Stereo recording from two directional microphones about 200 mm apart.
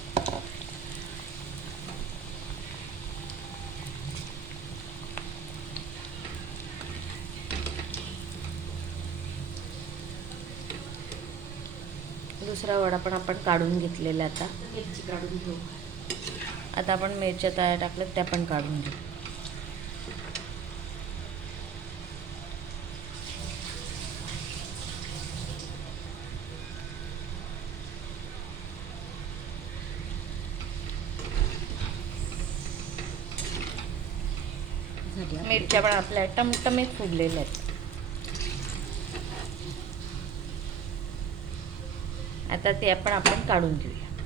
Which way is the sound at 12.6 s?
25° right (ahead or behind).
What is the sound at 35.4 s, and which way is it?
Speech, 15° right (ahead or behind).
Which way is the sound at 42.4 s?
20° right (ahead or behind).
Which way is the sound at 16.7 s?
25° right (ahead or behind).